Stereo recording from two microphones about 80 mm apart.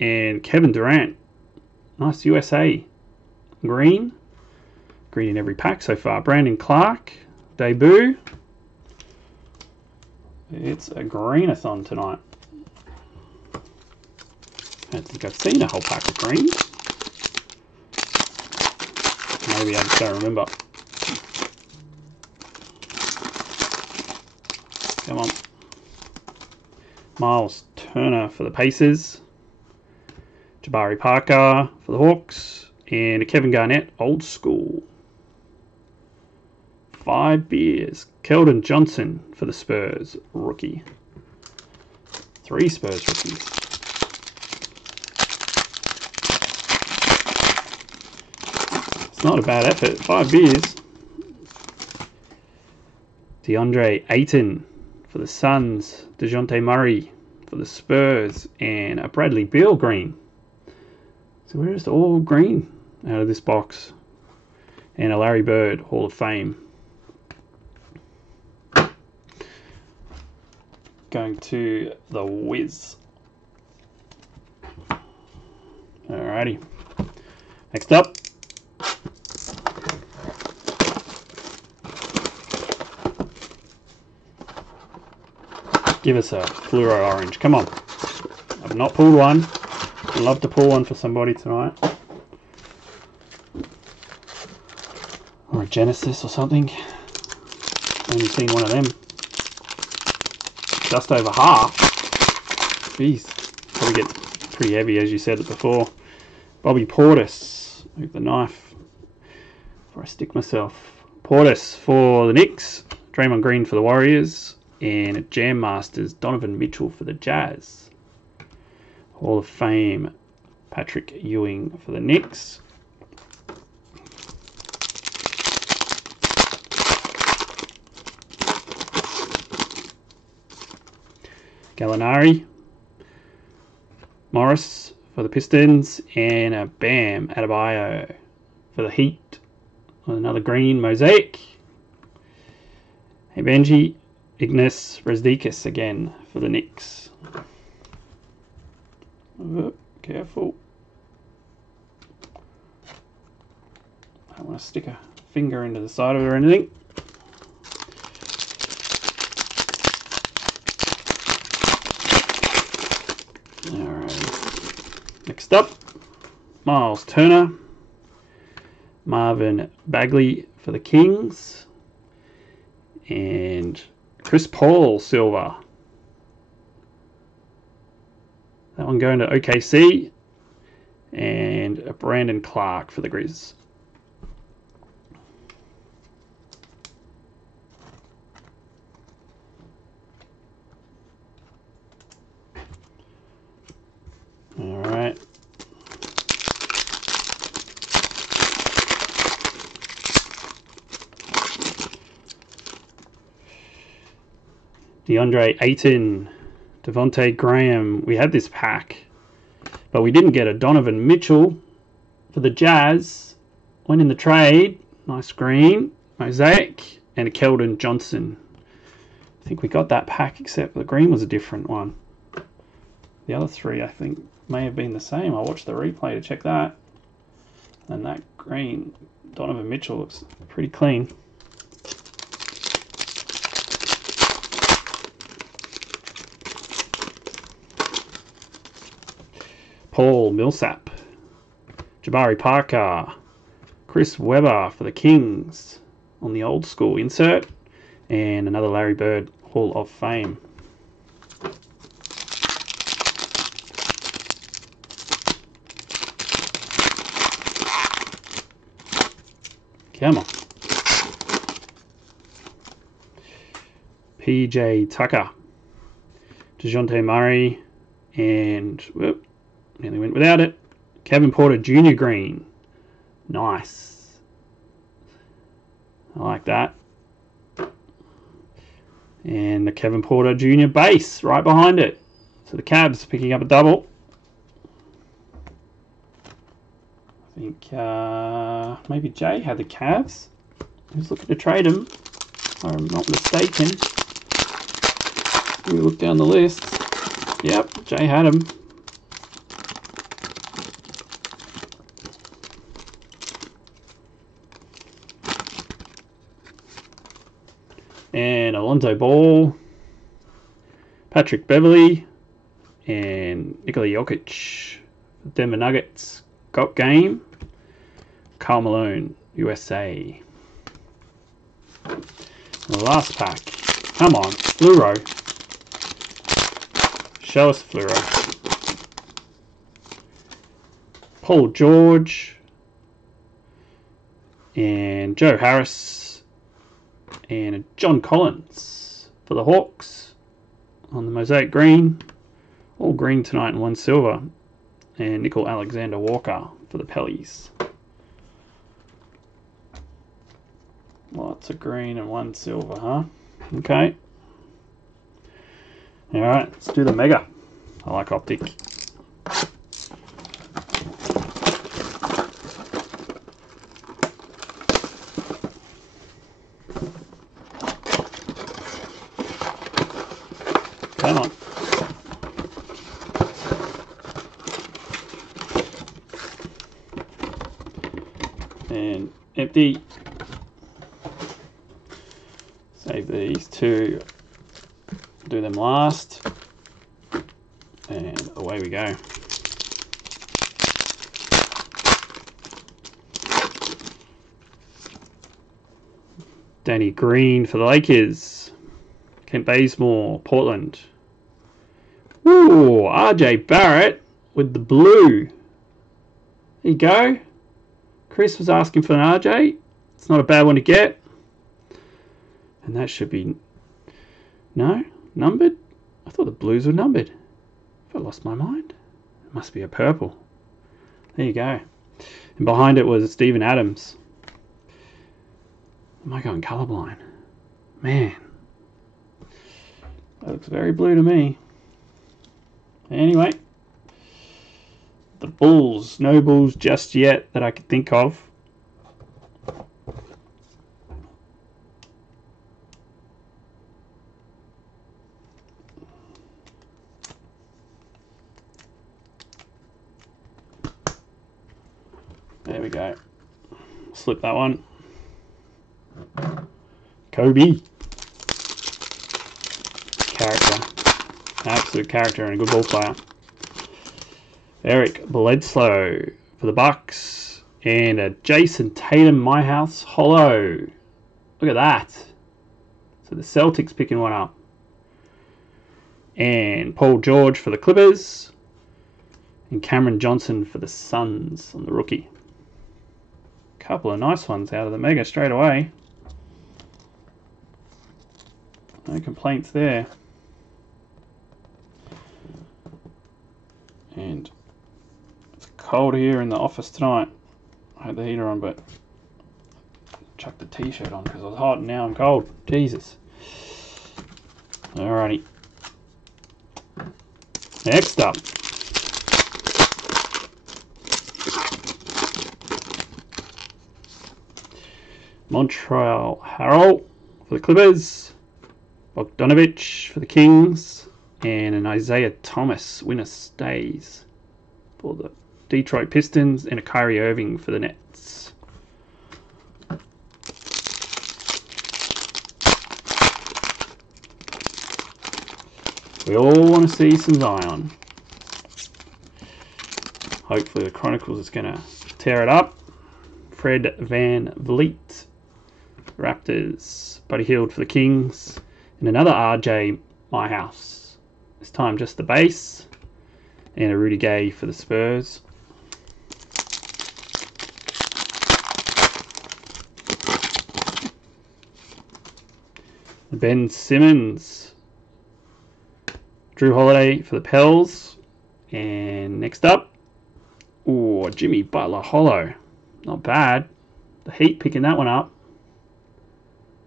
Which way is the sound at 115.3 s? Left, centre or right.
Centre.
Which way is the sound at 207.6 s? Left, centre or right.
Centre.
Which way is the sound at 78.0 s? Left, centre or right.
Centre.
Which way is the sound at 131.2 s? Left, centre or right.
Centre.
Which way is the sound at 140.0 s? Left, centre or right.
Centre.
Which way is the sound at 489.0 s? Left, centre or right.
Centre.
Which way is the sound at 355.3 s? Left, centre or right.
Centre.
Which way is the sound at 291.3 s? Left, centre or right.
Centre.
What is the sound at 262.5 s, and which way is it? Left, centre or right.
Shuffling cards, centre.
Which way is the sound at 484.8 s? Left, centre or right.
Right.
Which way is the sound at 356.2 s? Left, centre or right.
Centre.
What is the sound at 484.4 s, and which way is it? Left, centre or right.
Speech, centre.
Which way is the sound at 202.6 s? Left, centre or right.
Centre.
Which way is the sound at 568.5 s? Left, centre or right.
Centre.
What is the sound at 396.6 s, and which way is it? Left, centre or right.
Speech, centre.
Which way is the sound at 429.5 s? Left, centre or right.
Centre.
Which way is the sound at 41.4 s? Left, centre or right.
Right.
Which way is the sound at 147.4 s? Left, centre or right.
Centre.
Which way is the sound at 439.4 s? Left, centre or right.
Right.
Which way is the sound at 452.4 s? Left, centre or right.
Centre.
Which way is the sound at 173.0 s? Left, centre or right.
Centre.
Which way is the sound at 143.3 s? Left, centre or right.
Centre.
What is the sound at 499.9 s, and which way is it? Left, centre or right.
Speech, centre.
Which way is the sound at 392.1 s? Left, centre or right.
Centre.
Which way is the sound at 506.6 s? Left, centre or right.
Centre.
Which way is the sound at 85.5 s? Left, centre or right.
Centre.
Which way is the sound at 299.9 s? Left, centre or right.
Centre.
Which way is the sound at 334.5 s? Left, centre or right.
Centre.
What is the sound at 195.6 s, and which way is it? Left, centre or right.
Crumpling, centre.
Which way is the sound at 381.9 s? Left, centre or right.
Centre.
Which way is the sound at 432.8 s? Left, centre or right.
Centre.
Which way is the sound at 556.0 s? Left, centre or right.
Centre.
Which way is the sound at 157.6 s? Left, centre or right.
Centre.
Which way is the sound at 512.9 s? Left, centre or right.
Centre.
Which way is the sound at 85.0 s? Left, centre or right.
Centre.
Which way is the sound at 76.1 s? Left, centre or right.
Centre.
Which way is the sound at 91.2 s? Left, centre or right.
Right.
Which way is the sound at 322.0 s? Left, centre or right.
Centre.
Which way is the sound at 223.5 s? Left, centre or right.
Right.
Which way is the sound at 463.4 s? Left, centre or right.
Centre.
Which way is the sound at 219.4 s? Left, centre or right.
Centre.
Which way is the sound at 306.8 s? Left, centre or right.
Centre.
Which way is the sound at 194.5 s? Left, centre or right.
Centre.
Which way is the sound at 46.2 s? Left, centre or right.
Centre.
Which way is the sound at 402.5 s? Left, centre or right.
Centre.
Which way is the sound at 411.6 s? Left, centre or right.
Centre.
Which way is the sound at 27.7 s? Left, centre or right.
Centre.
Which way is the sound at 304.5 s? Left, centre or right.
Centre.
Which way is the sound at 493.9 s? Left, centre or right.
Centre.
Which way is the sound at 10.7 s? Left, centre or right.
Centre.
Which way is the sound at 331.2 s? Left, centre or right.
Centre.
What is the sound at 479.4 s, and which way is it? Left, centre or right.
Speech, centre.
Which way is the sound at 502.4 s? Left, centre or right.
Centre.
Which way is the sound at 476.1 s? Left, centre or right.
Centre.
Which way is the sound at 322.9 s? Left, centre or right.
Centre.